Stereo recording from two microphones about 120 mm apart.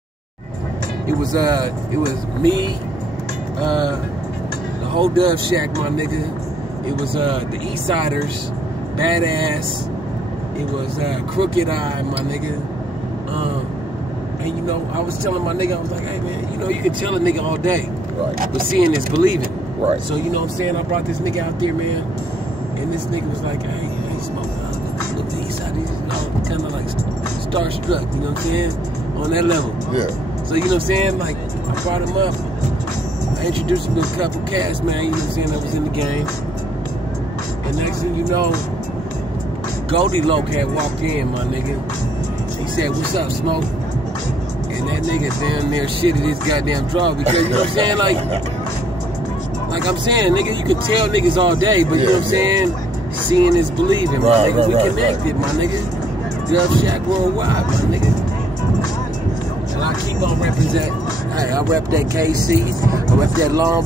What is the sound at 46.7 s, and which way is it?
Speech, 40° right (ahead or behind).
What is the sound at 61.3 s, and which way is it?
Speech, 30° right (ahead or behind).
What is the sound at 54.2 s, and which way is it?
Speech, 60° right (ahead or behind).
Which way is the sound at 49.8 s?
40° right (ahead or behind).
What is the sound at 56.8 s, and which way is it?
Speech, 35° right (ahead or behind).